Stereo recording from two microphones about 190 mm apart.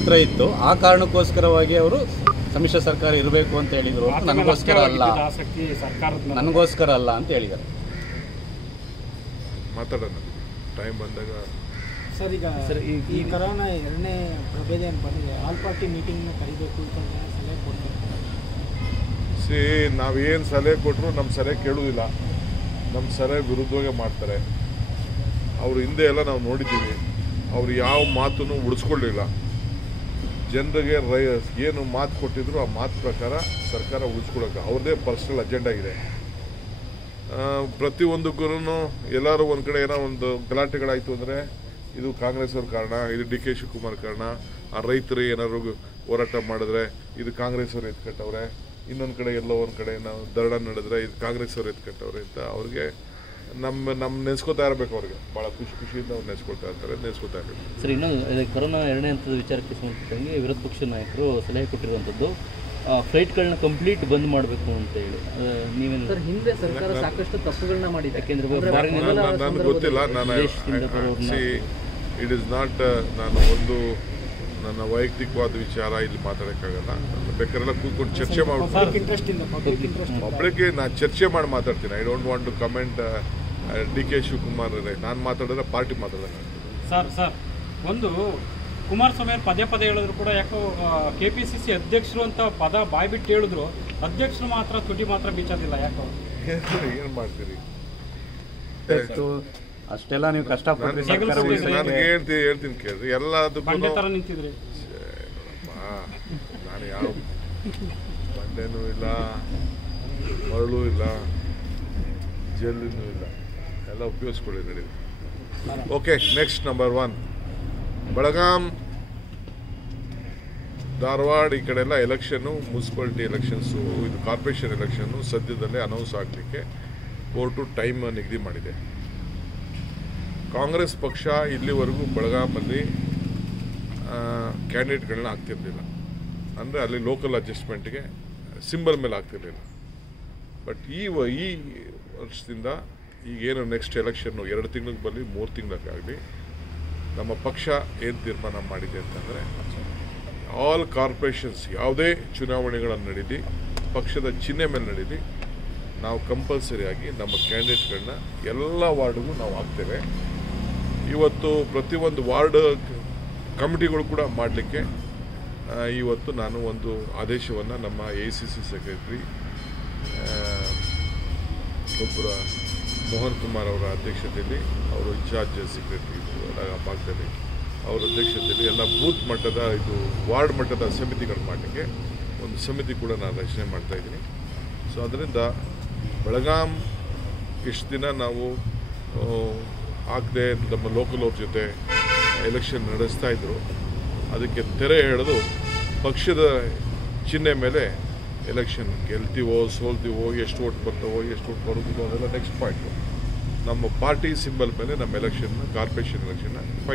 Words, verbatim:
ಪತ್ರ ಇತ್ತು. ಆ ಕಾರಣಕ್ಕೋಸ್ಕರವಾಗಿ ಅವರು ಸಮ್ಮಿಶ್ರ ಸರ್ಕಾರ ಇರಬೇಕು ಅಂತ ಹೇಳಿದರು. ನನಗೋಸ್ಕರ ಅಲ್ಲ ನನಗೋಸ್ಕರ ಅಲ್ಲ ಅಂತ ಹೇಳಿದ್ದಾರೆ. ಮಾತಾಡೋಣ ಟೈಮ್ ಬಂದಾಗ. ಸರ್ ಈಗ ಈ ಕರೋನಾ ಎರಡನೇ ಪ್ರಭೇದ ಏನು ಬಂದಿದೆ, ಆಲ್ ಪಾರ್ಟಿ ಮೀಟಿಂಗ್ನ ಕರಿಬೇಕು ಅಂತ ಸಲಹೆ ಕೊಡ್ತಾರೆ. ಸಿ ನಾವೇನು ಸಲಹೆ ಕೊಟ್ಟರು ನಮ್ಮ ಸಲಹೆ ಕೇಳುವುದಿಲ್ಲ, ನಮ್ಮ ಸಲಹೆ ವಿರುದ್ಧವಾಗಿ ಮಾಡ್ತಾರೆ. ಅವ್ರ ಹಿಂದೆ ಎಲ್ಲ ನಾವು ನೋಡಿದ್ದೀವಿ, ಅವ್ರು ಯಾವ ಮಾತನ್ನು ಉಳಿಸ್ಕೊಳ್ಳಿಲ್ಲ. ಜನರಿಗೆ ರೈ ಏನು ಮಾತು ಕೊಟ್ಟಿದ್ರು ಆ ಮಾತು ಪ್ರಕಾರ ಸರ್ಕಾರ ಉಳಿಸ್ಕೊಳ್ಳೋಕೆ ಅವ್ರದ್ದೇ ಪರ್ಸನಲ್ ಅಜೆಂಡಾ ಇದೆ. ಪ್ರತಿಯೊಂದಕ್ಕೂ ಎಲ್ಲರೂ ಒಂದು ಕಡೆ ಏನೋ ಒಂದು ಗಲಾಟೆಗಳಾಯಿತು ಅಂದರೆ ಇದು ಕಾಂಗ್ರೆಸ್ ಅವ್ರ ಕಾರಣ, ಇದು ಡಿ ಕೆ ಶಿವಕುಮಾರ್ ಕಾರಣ, ಆ ರೈತರು ಏನಾದ್ರು ಹೋರಾಟ ಮಾಡಿದ್ರೆ ಇದು ಕಾಂಗ್ರೆಸ್ ಅವ್ರು ಎತ್ಕಟ್ಟವ್ರೆ, ಇನ್ನೊಂದು ಕಡೆ ಎಲ್ಲೋ ಒಂದು ಕಡೆ ನಾವು ಧರಣ ನಡೆದ್ರೆ ಇದು ಕಾಂಗ್ರೆಸ್ ಅವ್ರು ಎತ್ಕಟ್ಟವ್ರೆ ಅಂತ ಅವ್ರಿಗೆ ನಮ್ಮ ನಮ್ಮ ನೆನೆಸ್ಕೊತಾ ಇರಬೇಕು. ಅವ್ರಿಗೆ ಭಾಳ ಖುಷಿ ಖುಷಿಯಿಂದ ಅವ್ರು ನೆನೆಸ್ಕೊಳ್ತಾ ಇರ್ತಾರೆ, ನೆನೆಸ್ಕೊತಾ ಇರಬೇಕು. ಸರ್, ಇನ್ನೊಂದು ಕೊರೋನಾ ಎರಡನೇ ಹಂತದ ವಿಚಾರಕ್ಕೆ ಸಂಬಂಧಿಸಿದಂಗೆ ವಿರೋಧ ಪಕ್ಷ ನಾಯಕರು ಸಲಹೆ ಕೊಟ್ಟಿರುವಂಥದ್ದು ಫ್ಲೈಟ್ಗಳನ್ನ ಕಂಪ್ಲೀಟ್ ಬಂದ್ ಮಾಡಬೇಕು ಅಂತ ಹೇಳಿ. ನೀವೇನು ಸರ್, ಹಿಂದೆ ಸರ್ಕಾರ ಸಾಕಷ್ಟು ತಪ್ಪುಗಳನ್ನ ಮಾಡಿದೆ. ಯಾಕೆಂದ್ರೆ ನನಗೆ ಗೊತ್ತಿಲ್ಲ, ನಾನು ಇಟ್ ಇಸ್ ನಾಟ್ ನಾನು ಒಂದು ನನ್ನ ವೈಯಕ್ತಿಕವಾದ ವಿಚಾರ ಇಲ್ಲಿ ಮಾತಾಡೋಕ್ಕಾಗಲ್ಲ. ಬೇಕಾರೆಲ್ಲ ಕೂತ್ಕೊಂಡು ಚರ್ಚೆ ಮಾಡ್ಬೋದು. ಒಬ್ಬಳಿಗೆ ನಾನು ಚರ್ಚೆ ಮಾಡಿ ಮಾತಾಡ್ತೀನಿ. I don't want to comment D K Shivakumar. ನಾನು ಮಾತಾಡಿದ್ರೆ ಪಾರ್ಟಿ ಮಾತಾಡೋಣ. ಸರ್ ಸರ್ ಒಂದು ಕುಮಾರಸ್ವಾಮಿ ಅವರು ಪದೇ ಪದೇ ಹೇಳಿದ್ರು ಕೂಡ ಯಾಕೋ ಕೆ ಪಿ ಸಿ ಸಿ ಅಧ್ಯಕ್ಷರು ಅಂತ ಪದ ಬಾಯ್ ಬಿಟ್ಟು ಹೇಳಿದ್ರು, ಅಧ್ಯಕ್ಷರು ಮಾತ್ರ ತುಟಿ ಮಾತ್ರ ಬೀಚೋದಿಲ್ಲ. ಯಾಕೋ ಏನು ಮಾಡ್ತೀರಿ? ಅಷ್ಟೆಲ್ಲ ನೀವು ಕಷ್ಟಪಟ್ಟು ನಾನು ಹೇಳ್ತೀನಿ ಹೇಳ್ತೀನಿ ಕೇಳ್ರಿ. ಎಲ್ಲದಕ್ಕೂ ನಿಂತಿದ್ರಿ. ನಾನು ಯಾವ ಬಂಡೆನೂ ಇಲ್ಲ, ಮರಳು ಇಲ್ಲ, ಜಲ್ಲಿನೂ ಇಲ್ಲ, ಎಲ್ಲ ಉಪಯೋಗಿಸ್ಕೊಳ್ಳಿ ನಡಿ. Okay, next number one Belgaum, Dharwad ಈ ಕಡೆ ಎಲ್ಲ ಎಲೆಕ್ಷನ್ನು, ಮುನ್ಸಿಪಾಲಿಟಿ ಎಲೆಕ್ಷನ್ಸು, ಇದು ಕಾರ್ಪೊರೇಷನ್ ಎಲೆಕ್ಷನ್ನು ಸದ್ಯದಲ್ಲೇ ಅನೌನ್ಸ್ ಆಗಲಿಕ್ಕೆ ಕೋರ್ಟು ಟೈಮ್ ನಿಗದಿ ಮಾಡಿದೆ. ಕಾಂಗ್ರೆಸ್ ಪಕ್ಷ ಇಲ್ಲಿವರೆಗೂ ಬೆಳಗಾಮಲ್ಲಿ ಕ್ಯಾಂಡಿಡೇಟ್ಗಳನ್ನ ಆಗ್ತಿರಲಿಲ್ಲ. ಅಂದರೆ ಅಲ್ಲಿ ಲೋಕಲ್ ಅಡ್ಜಸ್ಟ್ಮೆಂಟ್ಗೆ ಸಿಂಬಲ್ ಮೇಲೆ ಆಗ್ತಿರಲಿಲ್ಲ. ಬಟ್ ಈ ಈ ವರ್ಷದಿಂದ ಈಗೇನು ನೆಕ್ಸ್ಟ್ ಎಲೆಕ್ಷನ್ನು ಎರಡು ತಿಂಗಳಿಗೆ ಬರಲಿ ಮೂರು ತಿಂಗಳಕ್ಕಾಗಲಿ ನಮ್ಮ ಪಕ್ಷ ಏನು ತೀರ್ಮಾನ ಮಾಡಿದೆ ಅಂತಂದರೆ ಆಲ್ ಕಾರ್ಪೊರೇಷನ್ಸ್ ಯಾವುದೇ ಚುನಾವಣೆಗಳನ್ನು ನಡೀಲಿ, ಪಕ್ಷದ ಚಿಹ್ನೆ ಮೇಲೆ ನಡೀಲಿ, ನಾವು ಕಂಪಲ್ಸರಿಯಾಗಿ ನಮ್ಮ ಕ್ಯಾಂಡಿಡೇಟ್ಗಳನ್ನ ಎಲ್ಲ ವಾರ್ಡ್ಗೂ ನಾವು ಹಾಕ್ತೇವೆ. ಇವತ್ತು ಪ್ರತಿಯೊಂದು ವಾರ್ಡ್ ಕಮಿಟಿಗಳು ಕೂಡ ಮಾಡಲಿಕ್ಕೆ ಇವತ್ತು ನಾನು ಒಂದು ಆದೇಶವನ್ನು ನಮ್ಮ ಎ ಸಿ ಸಿ ಸೆಕ್ರೆಟರಿ ಒಬ್ಬರ ಮೋಹನ್ ಕುಮಾರ್ ಅವರ ಅಧ್ಯಕ್ಷತೆಯಲ್ಲಿ, ಅವರು ಇನ್ಚಾರ್ಜ್ ಸೆಕ್ರೆಟರಿ ಭಾಗದಲ್ಲಿ ಅವರ ಅಧ್ಯಕ್ಷತೆಯಲ್ಲಿ ಎಲ್ಲ ಬೂತ್ ಮಟ್ಟದ ಇದು ವಾರ್ಡ್ ಮಟ್ಟದ ಸಮಿತಿಗಳು ಮಾಡಲಿಕ್ಕೆ ಒಂದು ಸಮಿತಿ ಕೂಡ ನಾನು ರಚನೆ ಮಾಡ್ತಾಯಿದ್ದೀನಿ. ಸೊ ಅದರಿಂದ ಬೆಳಗಾಂ ಇಷ್ಟು ದಿನ ನಾವು ಆಗದೆ ನಮ್ಮ ಲೋಕಲ್ ಅವ್ರ ಜೊತೆ ಎಲೆಕ್ಷನ್ ನಡೆಸ್ತಾಯಿದ್ರು, ಅದಕ್ಕೆ ತೆರೆ ಎಳೆದು ಪಕ್ಷದ ಚಿಹ್ನೆ ಮೇಲೆ ಎಲೆಕ್ಷನ್ ಗೆಲ್ತೀವೋ ಸೋಲ್ತೀವೋ, ಎಷ್ಟು ಓಟ್ ಬರ್ತವೋ ಎಷ್ಟು ಓಟ್ ಬರೋದಿಲ್ಲ ಅದೆಲ್ಲ ನೆಕ್ಸ್ಟ್ ಪಾಯಿಂಟು. ನಮ್ಮ ಪಾರ್ಟಿ ಸಿಂಬಲ್ ಮೇಲೆ ನಮ್ಮ ಎಲೆಕ್ಷನ್ನ ಕಾರ್ಪೊರೇಷನ್ ಎಲೆಕ್ಷನ್ನ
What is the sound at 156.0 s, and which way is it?
A man's voice, 5° left (ahead or behind).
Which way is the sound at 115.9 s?
Centre (ahead or behind).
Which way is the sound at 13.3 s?
30° left (ahead or behind).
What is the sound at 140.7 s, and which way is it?
A man's voice, 5° left (ahead or behind).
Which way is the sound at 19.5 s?
5° left (ahead or behind).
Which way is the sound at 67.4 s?
55° right (ahead or behind).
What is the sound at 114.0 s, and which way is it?
Speech, 10° left (ahead or behind).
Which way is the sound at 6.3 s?
25° right (ahead or behind).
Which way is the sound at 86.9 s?
35° left (ahead or behind).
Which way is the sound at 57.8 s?
45° right (ahead or behind).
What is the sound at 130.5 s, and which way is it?
Speech, 5° left (ahead or behind).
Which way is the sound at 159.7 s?
Centre (ahead or behind).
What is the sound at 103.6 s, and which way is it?
Speech, 35° left (ahead or behind).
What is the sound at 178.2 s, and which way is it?
Speech, centre (ahead or behind).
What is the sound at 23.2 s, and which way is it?
Speech, 15° left (ahead or behind).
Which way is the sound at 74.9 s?
Centre (ahead or behind).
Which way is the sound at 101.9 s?
Centre (ahead or behind).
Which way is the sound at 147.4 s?
Centre (ahead or behind).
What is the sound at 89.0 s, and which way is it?
Speech, 35° left (ahead or behind).